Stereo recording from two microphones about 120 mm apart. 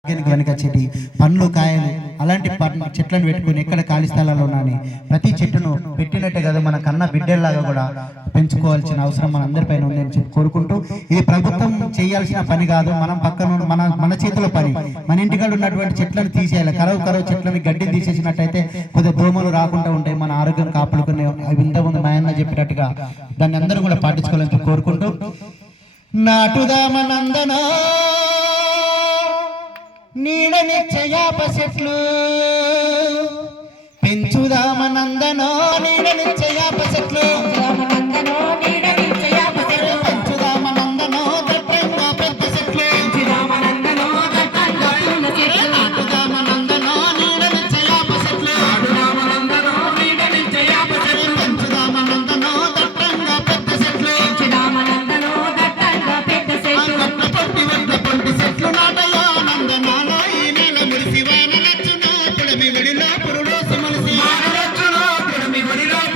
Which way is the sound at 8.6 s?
55° left (ahead or behind).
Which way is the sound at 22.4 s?
60° left (ahead or behind).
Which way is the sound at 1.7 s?
50° left (ahead or behind).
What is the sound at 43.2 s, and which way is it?
Music, 45° left (ahead or behind).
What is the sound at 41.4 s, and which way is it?
Music, 25° left (ahead or behind).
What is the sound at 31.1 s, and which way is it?
Music, 50° left (ahead or behind).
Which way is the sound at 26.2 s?
60° left (ahead or behind).